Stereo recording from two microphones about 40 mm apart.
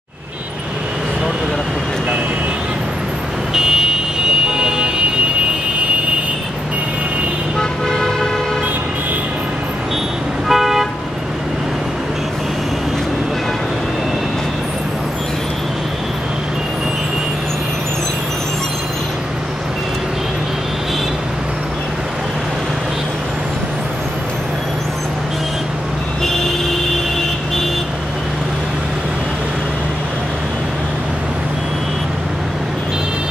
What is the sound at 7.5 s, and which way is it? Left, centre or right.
Vehicle, centre.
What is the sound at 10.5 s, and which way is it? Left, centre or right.
Vehicle, centre.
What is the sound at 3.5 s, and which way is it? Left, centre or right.
Vehicle, centre.